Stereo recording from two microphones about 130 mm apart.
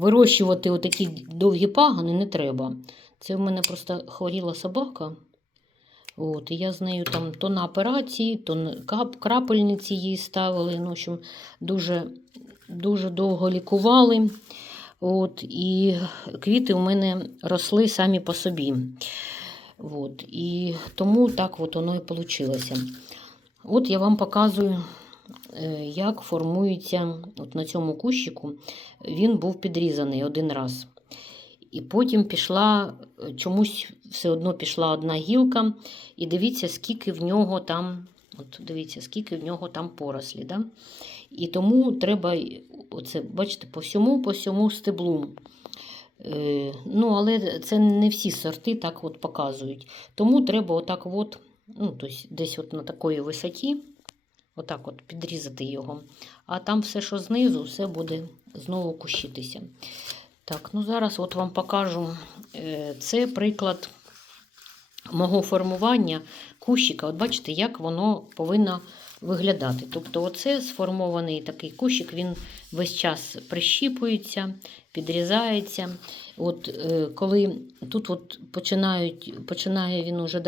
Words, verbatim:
Вирощувати отакі довгі пагони не треба. Це в мене просто хворіла собака. От, і я з нею там то на операції, то крапельниці їй ставили. Ну, в общем, дуже, дуже довго лікували. От, і квіти у мене росли самі по собі. От, і тому так от воно і вийшло. От я вам показую, як формується от на цьому кущику. Він був підрізаний один раз. І потім пішла, чомусь все одно пішла одна гілка. І дивіться, скільки в нього там, от дивіться, скільки в нього там порослі. Да? І тому треба, оце, бачите, по всьому, по всьому стеблу. Е, ну, але це не всі сорти так от показують. Тому треба отак от, ну, тобто десь от на такій висоті, отак от підрізати його. А там все, що знизу, все буде знову кущитися. Так, ну зараз от вам покажу. Це приклад мого формування кущика. От бачите, як воно повинно виглядати. Тобто оце сформований такий кущик, він весь час прищіпується, підрізається. От коли тут от починають, починає він уже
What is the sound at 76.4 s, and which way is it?
Speech, 45° right (ahead or behind).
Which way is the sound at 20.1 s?
60° right (ahead or behind).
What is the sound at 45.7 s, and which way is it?
Speech, 55° right (ahead or behind).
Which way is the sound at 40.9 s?
50° right (ahead or behind).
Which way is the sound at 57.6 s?
50° right (ahead or behind).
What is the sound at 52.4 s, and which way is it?
Speech, 35° right (ahead or behind).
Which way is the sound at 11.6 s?
35° right (ahead or behind).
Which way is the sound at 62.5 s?
5° left (ahead or behind).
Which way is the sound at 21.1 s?
65° right (ahead or behind).